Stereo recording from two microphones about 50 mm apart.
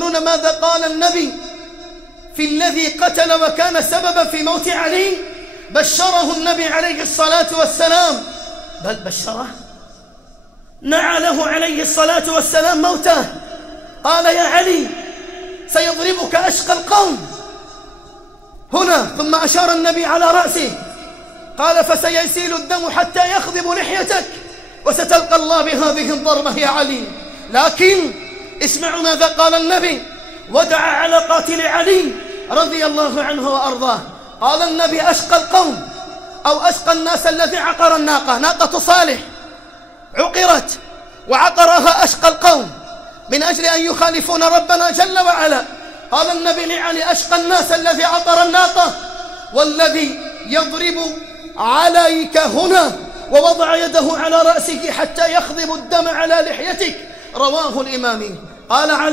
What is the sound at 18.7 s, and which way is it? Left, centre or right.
A man's voice, left.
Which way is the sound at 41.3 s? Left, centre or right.
Centre.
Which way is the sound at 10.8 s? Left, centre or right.
Left.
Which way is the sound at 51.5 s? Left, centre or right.
Centre.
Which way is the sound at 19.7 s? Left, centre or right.
Left.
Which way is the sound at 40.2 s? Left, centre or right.
Left.